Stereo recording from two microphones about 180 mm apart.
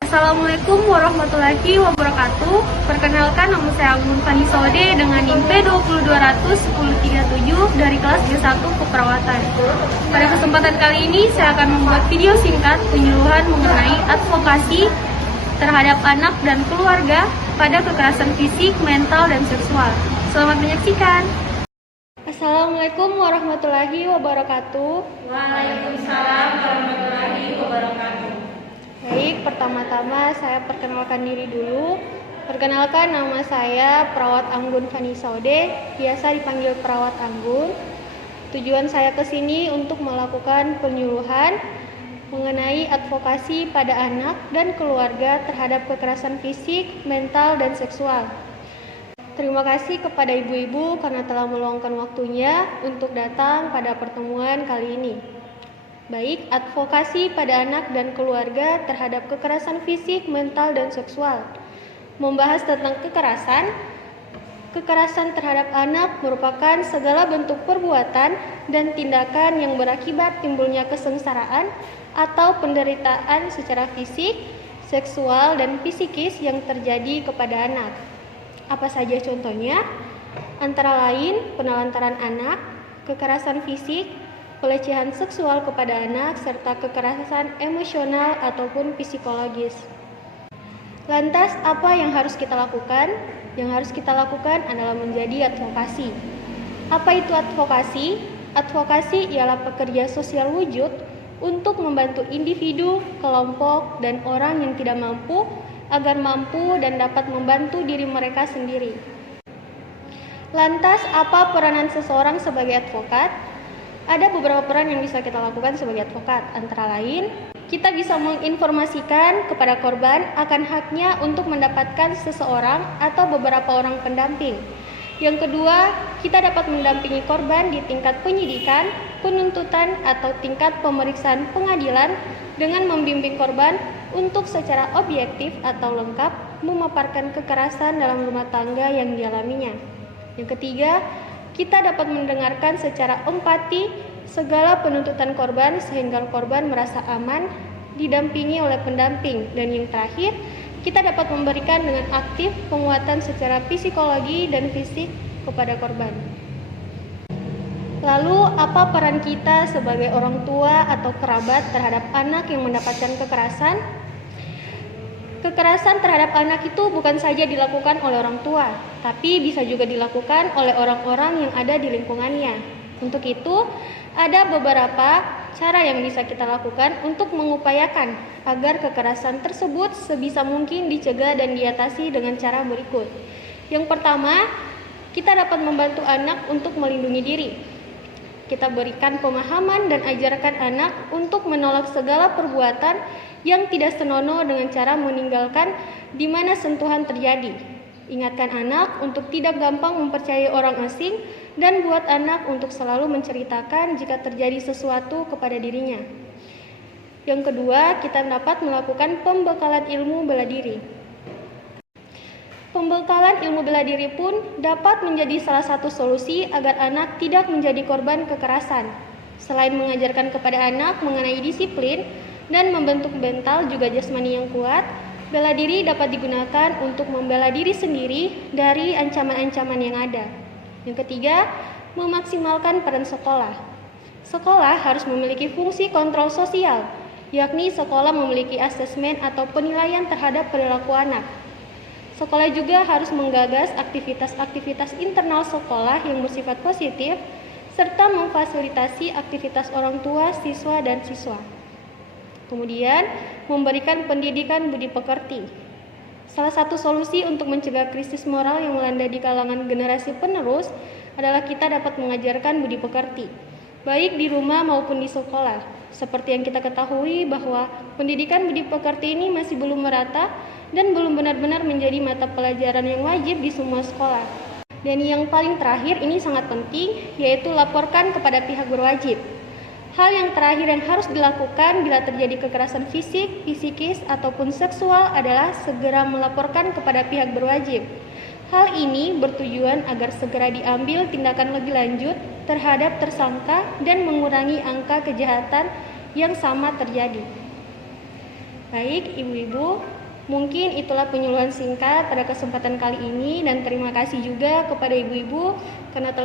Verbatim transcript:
Assalamualaikum warahmatullahi wabarakatuh. Perkenalkan, nama saya Agung Fani Sode dengan NIM P dua dua nol nol sepuluh tiga tujuh dari kelas G satu Keperawatan. Pada kesempatan kali ini saya akan membuat video singkat penyuluhan mengenai advokasi terhadap anak dan keluarga pada kekerasan fisik, mental, dan seksual. Selamat menyaksikan. Assalamualaikum warahmatullahi wabarakatuh. Waalaikumsalam warahmatullahi wabarakatuh. Baik, pertama-tama saya perkenalkan diri dulu. Perkenalkan, nama saya Perawat Anggun Fani Sode, biasa dipanggil Perawat Anggun. Tujuan saya ke sini untuk melakukan penyuluhan mengenai advokasi pada anak dan keluarga terhadap kekerasan fisik, mental, dan seksual. Terima kasih kepada ibu-ibu karena telah meluangkan waktunya untuk datang pada pertemuan kali ini. Baik, advokasi pada anak dan keluarga terhadap kekerasan fisik, mental, dan seksual. Membahas tentang kekerasan. Kekerasan terhadap anak merupakan segala bentuk perbuatan dan tindakan yang berakibat timbulnya kesengsaraan atau penderitaan secara fisik, seksual, dan psikis yang terjadi kepada anak. Apa saja contohnya? Antara lain penelantaran anak, kekerasan fisik, pelecehan seksual kepada anak, serta kekerasan emosional ataupun psikologis. Lantas, apa yang harus kita lakukan? Yang harus kita lakukan adalah menjadi advokasi. Apa itu advokasi? Advokasi ialah pekerja sosial wujud untuk membantu individu, kelompok, dan orang yang tidak mampu agar mampu dan dapat membantu diri mereka sendiri. Lantas, apa peranan seseorang sebagai advokat? Ada beberapa peran yang bisa kita lakukan sebagai advokat, antara lain kita bisa menginformasikan kepada korban akan haknya untuk mendapatkan seseorang atau beberapa orang pendamping. Yang kedua, kita dapat mendampingi korban di tingkat penyidikan, penuntutan, atau tingkat pemeriksaan pengadilan dengan membimbing korban untuk secara objektif atau lengkap memaparkan kekerasan dalam rumah tangga yang dialaminya. Yang ketiga, kita dapat mendengarkan secara empati segala penuntutan korban sehingga korban merasa aman didampingi oleh pendamping. Dan yang terakhir, kita dapat memberikan dengan aktif penguatan secara psikologi dan fisik kepada korban. Lalu, apa peran kita sebagai orang tua atau kerabat terhadap anak yang mendapatkan kekerasan? Kekerasan terhadap anak itu bukan saja dilakukan oleh orang tua, tapi bisa juga dilakukan oleh orang-orang yang ada di lingkungannya. Untuk itu, ada beberapa cara yang bisa kita lakukan untuk mengupayakan agar kekerasan tersebut sebisa mungkin dicegah dan diatasi dengan cara berikut. Yang pertama, kita dapat membantu anak untuk melindungi diri. Kita berikan pemahaman dan ajarkan anak untuk menolak segala perbuatan yang tidak senonoh dengan cara meninggalkan di mana sentuhan terjadi. Ingatkan anak untuk tidak gampang mempercayai orang asing dan buat anak untuk selalu menceritakan jika terjadi sesuatu kepada dirinya. Yang kedua, kita dapat melakukan pembekalan ilmu bela diri. Pembekalan ilmu bela diri pun dapat menjadi salah satu solusi agar anak tidak menjadi korban kekerasan. Selain mengajarkan kepada anak mengenai disiplin dan membentuk mental juga jasmani yang kuat, bela diri dapat digunakan untuk membela diri sendiri dari ancaman-ancaman yang ada. Yang ketiga, memaksimalkan peran sekolah. Sekolah harus memiliki fungsi kontrol sosial, yakni sekolah memiliki asesmen atau penilaian terhadap perilaku anak. Sekolah juga harus menggagas aktivitas-aktivitas internal sekolah yang bersifat positif, serta memfasilitasi aktivitas orang tua, siswa, dan siswa. Kemudian, memberikan pendidikan budi pekerti. Salah satu solusi untuk mencegah krisis moral yang melanda di kalangan generasi penerus adalah kita dapat mengajarkan budi pekerti, baik di rumah maupun di sekolah. Seperti yang kita ketahui bahwa pendidikan budi pekerti ini masih belum merata dan belum benar-benar menjadi mata pelajaran yang wajib di semua sekolah. Dan yang paling terakhir ini sangat penting, yaitu laporkan kepada pihak berwajib. Hal yang terakhir yang harus dilakukan bila terjadi kekerasan fisik, psikis, ataupun seksual adalah segera melaporkan kepada pihak berwajib. Hal ini bertujuan agar segera diambil tindakan lebih lanjut terhadap tersangka dan mengurangi angka kejahatan yang sama terjadi. Baik, ibu-ibu, mungkin itulah penyuluhan singkat pada kesempatan kali ini, dan terima kasih juga kepada ibu-ibu karena telah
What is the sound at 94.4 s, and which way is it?
A woman's voice, 25° left (ahead or behind).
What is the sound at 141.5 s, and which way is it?
A woman's voice, 25° left (ahead or behind).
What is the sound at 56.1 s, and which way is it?
A woman's voice, 25° left (ahead or behind).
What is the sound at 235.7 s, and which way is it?
A woman's voice, 25° left (ahead or behind).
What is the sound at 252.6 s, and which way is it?
A woman's voice, 25° left (ahead or behind).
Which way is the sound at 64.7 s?
25° left (ahead or behind).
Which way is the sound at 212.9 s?
25° left (ahead or behind).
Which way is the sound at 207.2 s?
25° left (ahead or behind).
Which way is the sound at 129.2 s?
25° left (ahead or behind).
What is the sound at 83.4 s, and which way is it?
A woman's voice, 40° left (ahead or behind).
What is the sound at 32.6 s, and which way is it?
A woman's voice, 20° left (ahead or behind).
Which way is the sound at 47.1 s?
25° left (ahead or behind).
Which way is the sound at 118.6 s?
25° left (ahead or behind).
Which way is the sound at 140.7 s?
25° left (ahead or behind).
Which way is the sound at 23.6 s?
25° left (ahead or behind).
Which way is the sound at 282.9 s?
25° left (ahead or behind).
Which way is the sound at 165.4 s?
25° left (ahead or behind).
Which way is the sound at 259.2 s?
25° left (ahead or behind).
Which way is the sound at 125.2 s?
25° left (ahead or behind).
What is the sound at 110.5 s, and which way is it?
A woman's voice, 25° left (ahead or behind).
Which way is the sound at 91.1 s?
25° left (ahead or behind).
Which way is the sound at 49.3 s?
25° left (ahead or behind).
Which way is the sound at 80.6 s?
25° left (ahead or behind).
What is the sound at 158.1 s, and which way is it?
A woman's voice, 25° left (ahead or behind).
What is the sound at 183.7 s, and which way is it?
A woman's voice, 25° left (ahead or behind).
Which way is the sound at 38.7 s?
20° left (ahead or behind).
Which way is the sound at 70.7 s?
20° left (ahead or behind).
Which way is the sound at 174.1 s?
25° left (ahead or behind).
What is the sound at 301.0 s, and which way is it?
A woman's voice, 25° left (ahead or behind).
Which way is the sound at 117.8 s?
25° left (ahead or behind).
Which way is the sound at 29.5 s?
30° left (ahead or behind).